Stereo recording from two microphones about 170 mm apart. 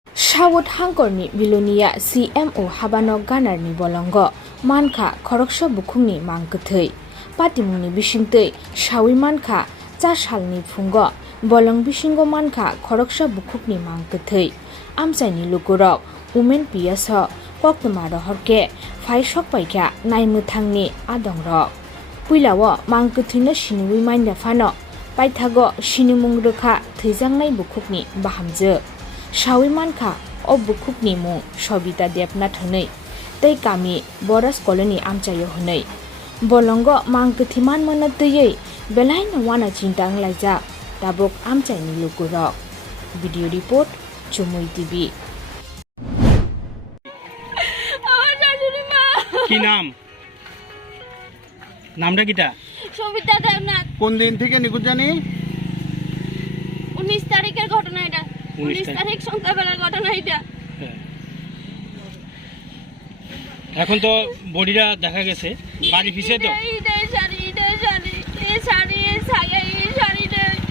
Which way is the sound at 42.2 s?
25° left (ahead or behind).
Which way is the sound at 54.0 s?
25° left (ahead or behind).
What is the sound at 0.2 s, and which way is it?
A woman's voice, 30° left (ahead or behind).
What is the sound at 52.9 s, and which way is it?
Speech, 40° right (ahead or behind).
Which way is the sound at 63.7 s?
60° right (ahead or behind).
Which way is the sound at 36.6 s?
25° left (ahead or behind).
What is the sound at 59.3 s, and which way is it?
Speech, 40° right (ahead or behind).